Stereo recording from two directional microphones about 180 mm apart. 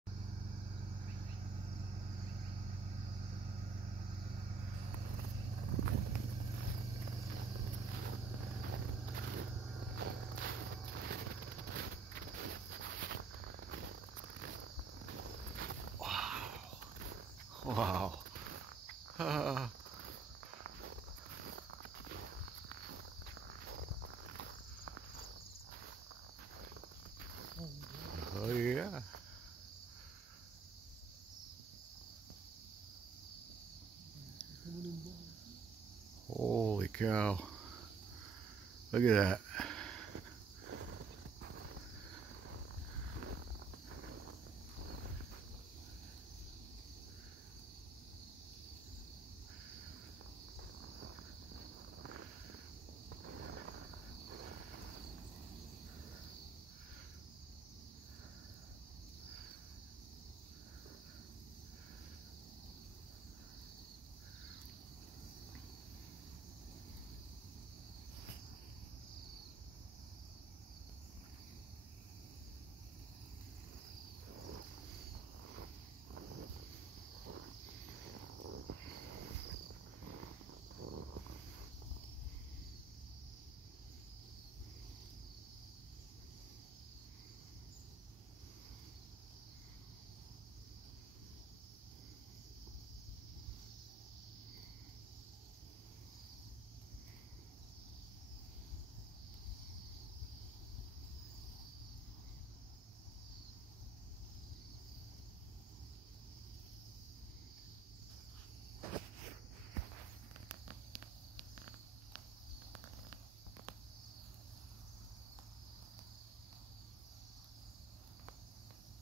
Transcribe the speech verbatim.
Wow. Uh. Oh yeah. Holy cow. Look at that.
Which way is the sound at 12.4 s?
70° right (ahead or behind).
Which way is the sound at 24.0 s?
85° right.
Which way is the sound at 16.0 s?
Centre (ahead or behind).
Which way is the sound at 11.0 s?
70° right (ahead or behind).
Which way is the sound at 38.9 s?
5° left (ahead or behind).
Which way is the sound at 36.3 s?
Centre (ahead or behind).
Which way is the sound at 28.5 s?
5° left (ahead or behind).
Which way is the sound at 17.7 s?
Centre (ahead or behind).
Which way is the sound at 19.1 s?
Centre (ahead or behind).